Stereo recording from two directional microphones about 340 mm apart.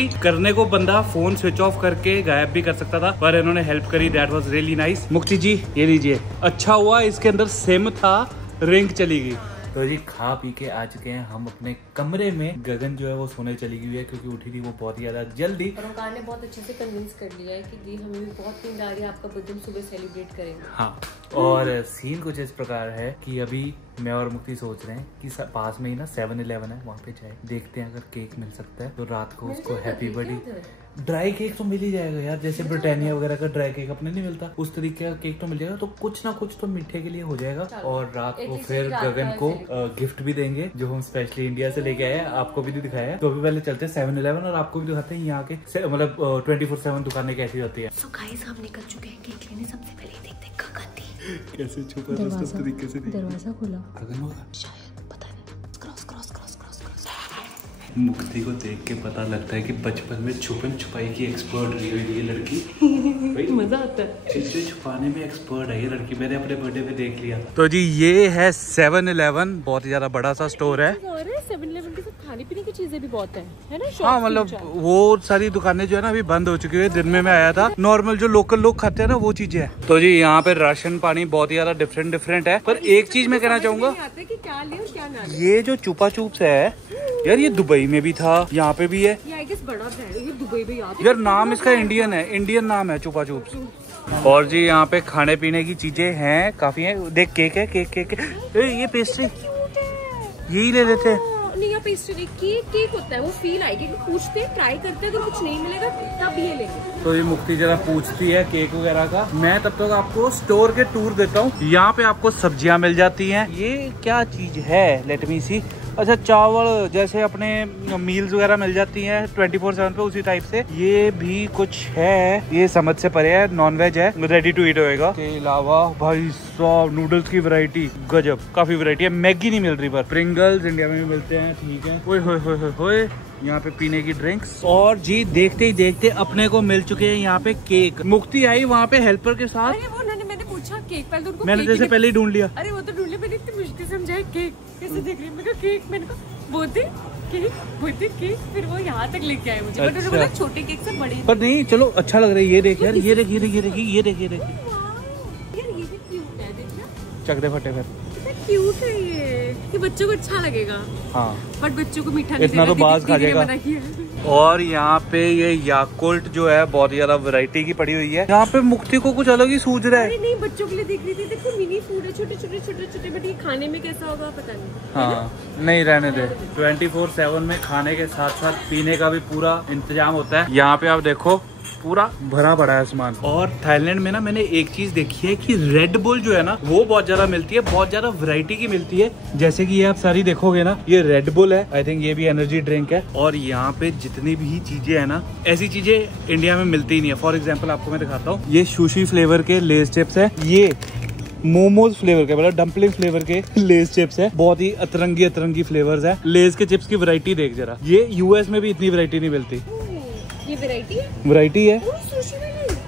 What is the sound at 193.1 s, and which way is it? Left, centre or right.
Speech, centre.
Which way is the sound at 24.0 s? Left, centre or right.
Centre.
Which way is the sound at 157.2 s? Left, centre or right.
Centre.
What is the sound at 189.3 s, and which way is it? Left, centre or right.
Speech, centre.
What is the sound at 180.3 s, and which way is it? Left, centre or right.
Speech, centre.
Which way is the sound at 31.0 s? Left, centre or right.
Centre.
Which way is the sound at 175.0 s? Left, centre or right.
Centre.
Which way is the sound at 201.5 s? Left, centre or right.
Right.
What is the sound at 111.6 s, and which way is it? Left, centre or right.
Speech, centre.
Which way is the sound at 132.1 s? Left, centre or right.
Centre.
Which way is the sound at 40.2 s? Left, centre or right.
Centre.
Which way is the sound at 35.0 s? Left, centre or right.
Centre.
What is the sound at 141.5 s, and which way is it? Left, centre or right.
Speech, centre.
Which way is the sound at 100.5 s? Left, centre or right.
Centre.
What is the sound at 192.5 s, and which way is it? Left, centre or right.
Speech, right.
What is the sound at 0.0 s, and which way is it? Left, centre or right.
Speech, centre.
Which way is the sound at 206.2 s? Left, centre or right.
Centre.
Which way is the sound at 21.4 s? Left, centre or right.
Centre.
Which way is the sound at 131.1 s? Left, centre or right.
Left.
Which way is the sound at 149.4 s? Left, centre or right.
Centre.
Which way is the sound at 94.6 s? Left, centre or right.
Centre.